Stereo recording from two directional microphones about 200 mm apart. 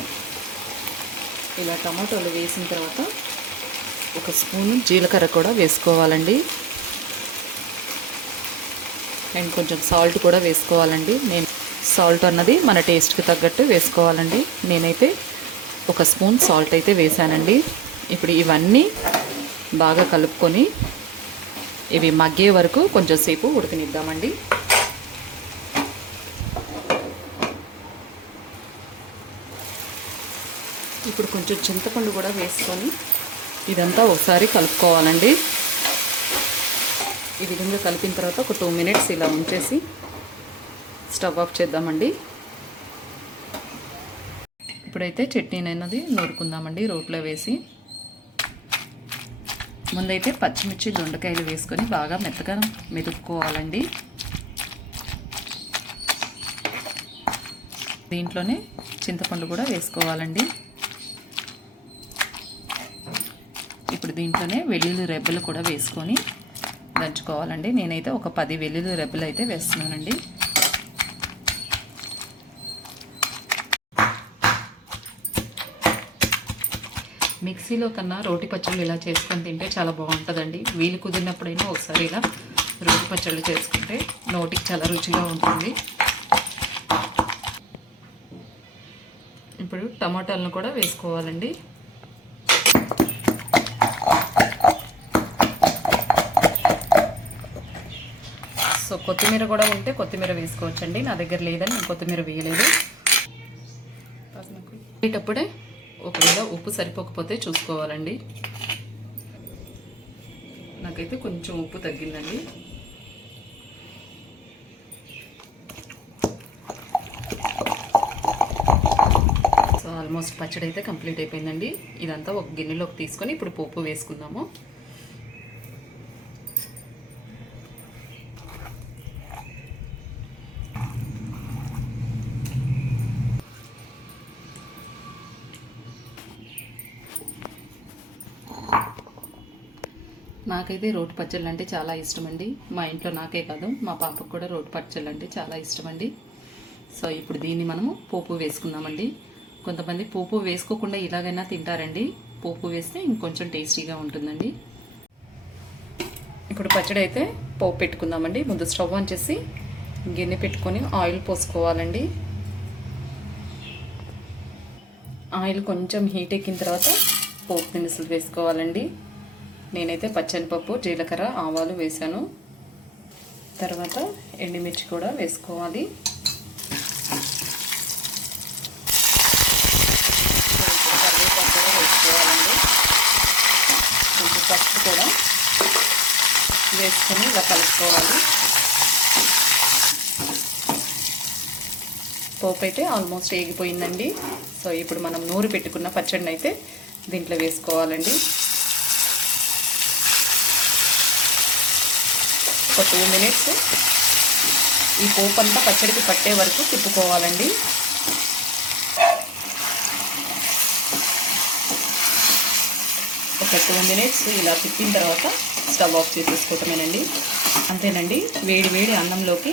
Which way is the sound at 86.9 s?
25° left (ahead or behind).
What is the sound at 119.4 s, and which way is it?
Speech, centre (ahead or behind).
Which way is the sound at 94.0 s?
10° left (ahead or behind).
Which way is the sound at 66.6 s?
10° left (ahead or behind).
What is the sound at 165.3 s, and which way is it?
Speech, 5° left (ahead or behind).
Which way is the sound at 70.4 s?
20° left (ahead or behind).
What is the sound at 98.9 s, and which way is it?
Cutlery, 5° right (ahead or behind).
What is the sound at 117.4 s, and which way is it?
Dog, 10° left (ahead or behind).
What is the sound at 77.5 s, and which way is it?
Speech, 5° right (ahead or behind).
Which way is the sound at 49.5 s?
5° left (ahead or behind).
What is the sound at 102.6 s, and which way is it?
Speech, centre (ahead or behind).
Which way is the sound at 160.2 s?
Centre (ahead or behind).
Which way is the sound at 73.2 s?
10° left (ahead or behind).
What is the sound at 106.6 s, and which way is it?
Speech, centre (ahead or behind).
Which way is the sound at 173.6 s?
10° left (ahead or behind).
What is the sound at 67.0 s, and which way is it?
A woman's voice, 5° left (ahead or behind).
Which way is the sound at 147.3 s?
15° right (ahead or behind).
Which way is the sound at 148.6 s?
Centre (ahead or behind).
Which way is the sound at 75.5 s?
20° left (ahead or behind).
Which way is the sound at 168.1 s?
10° left (ahead or behind).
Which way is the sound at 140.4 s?
15° right (ahead or behind).